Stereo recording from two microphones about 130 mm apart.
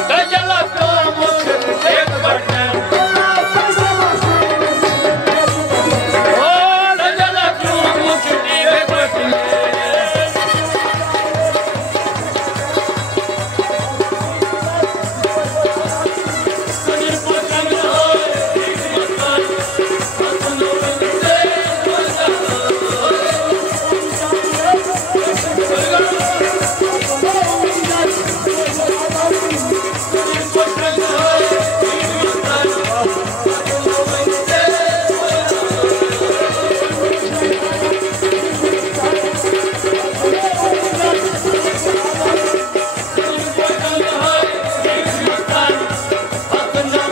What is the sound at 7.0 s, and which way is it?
Music, 5° right (ahead or behind).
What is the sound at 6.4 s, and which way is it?
Music, 15° right (ahead or behind).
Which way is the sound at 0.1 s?
10° right (ahead or behind).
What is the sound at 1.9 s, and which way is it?
Music, 25° right (ahead or behind).